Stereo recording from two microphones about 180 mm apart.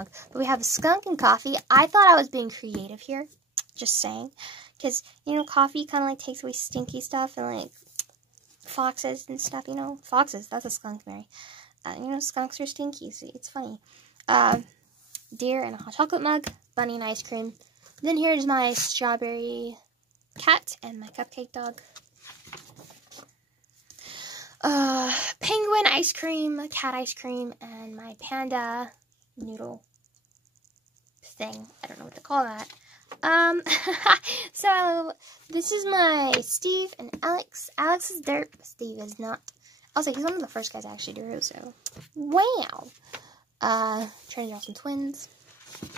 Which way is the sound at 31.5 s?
5° right (ahead or behind).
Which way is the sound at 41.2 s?
40° right (ahead or behind).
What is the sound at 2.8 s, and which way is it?
Speech, 35° right (ahead or behind).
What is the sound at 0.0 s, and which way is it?
Speech, 15° right (ahead or behind).